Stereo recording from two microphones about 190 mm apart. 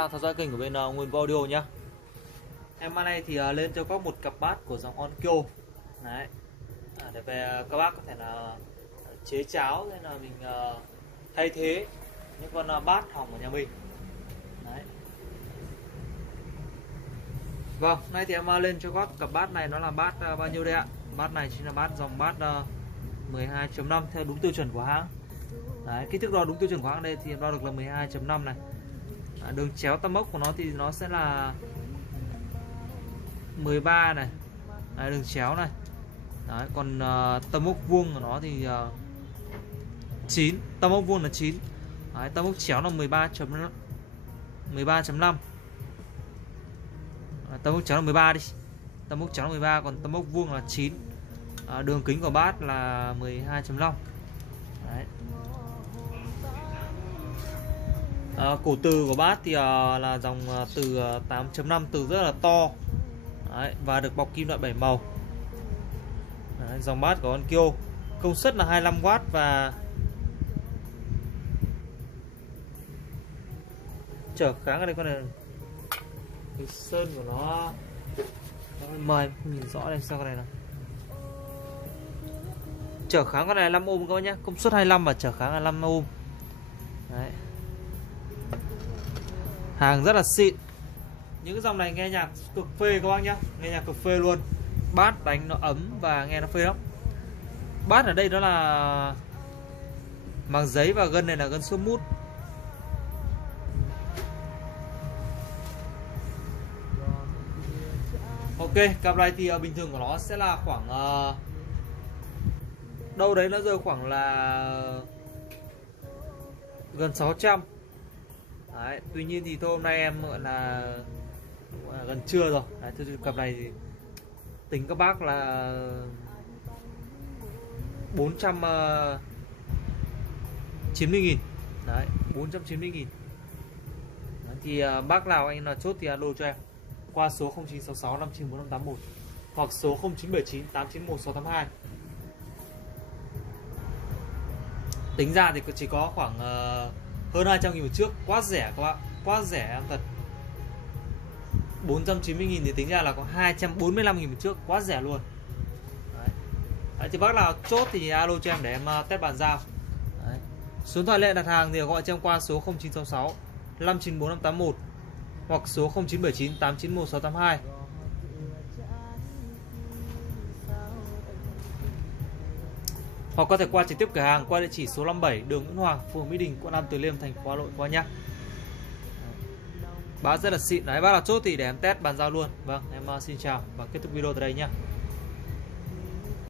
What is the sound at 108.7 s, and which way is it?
Speech, 45° left (ahead or behind).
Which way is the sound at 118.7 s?
55° left (ahead or behind).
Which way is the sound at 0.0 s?
30° left (ahead or behind).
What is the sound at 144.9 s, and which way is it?
Speech, 50° left (ahead or behind).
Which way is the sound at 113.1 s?
55° left (ahead or behind).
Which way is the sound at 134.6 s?
50° left (ahead or behind).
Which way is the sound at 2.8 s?
50° left (ahead or behind).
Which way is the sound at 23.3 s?
55° left (ahead or behind).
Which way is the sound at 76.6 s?
45° left (ahead or behind).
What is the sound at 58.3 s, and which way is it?
Speech, 45° left (ahead or behind).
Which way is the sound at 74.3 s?
50° left (ahead or behind).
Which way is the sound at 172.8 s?
45° left (ahead or behind).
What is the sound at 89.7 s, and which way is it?
Speech, 50° left (ahead or behind).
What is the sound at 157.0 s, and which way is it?
Speech, 40° left (ahead or behind).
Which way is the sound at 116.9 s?
55° left (ahead or behind).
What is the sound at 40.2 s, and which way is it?
Speech, 55° left (ahead or behind).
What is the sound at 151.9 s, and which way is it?
Speech, 40° left (ahead or behind).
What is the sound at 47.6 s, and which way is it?
Speech, 55° left (ahead or behind).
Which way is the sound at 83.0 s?
55° left (ahead or behind).